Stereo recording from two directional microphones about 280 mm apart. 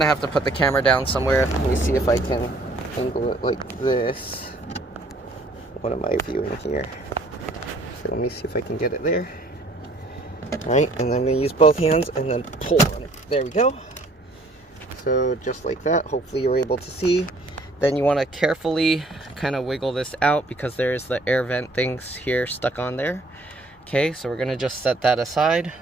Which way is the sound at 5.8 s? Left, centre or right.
Left.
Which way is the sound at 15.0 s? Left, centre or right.
Left.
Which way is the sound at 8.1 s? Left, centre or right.
Left.